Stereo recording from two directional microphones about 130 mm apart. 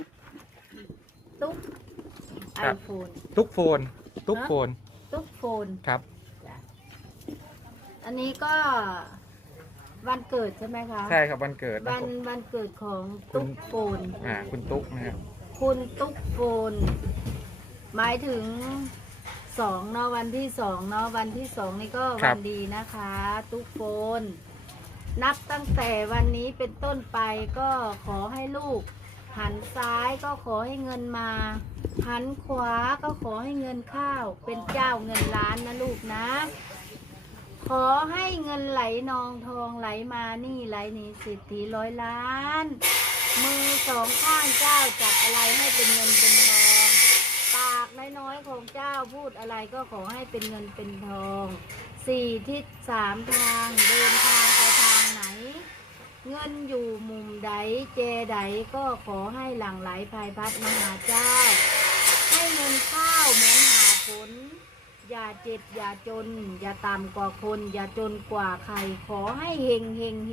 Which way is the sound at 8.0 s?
30° left (ahead or behind).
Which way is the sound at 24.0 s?
15° left (ahead or behind).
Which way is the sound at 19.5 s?
15° left (ahead or behind).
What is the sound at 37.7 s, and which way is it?
A woman's voice, 15° left (ahead or behind).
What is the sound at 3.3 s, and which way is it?
A woman's voice, 25° left (ahead or behind).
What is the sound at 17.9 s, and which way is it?
A woman's voice, 15° left (ahead or behind).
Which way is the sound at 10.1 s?
15° left (ahead or behind).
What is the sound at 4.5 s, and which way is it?
Speech, 35° left (ahead or behind).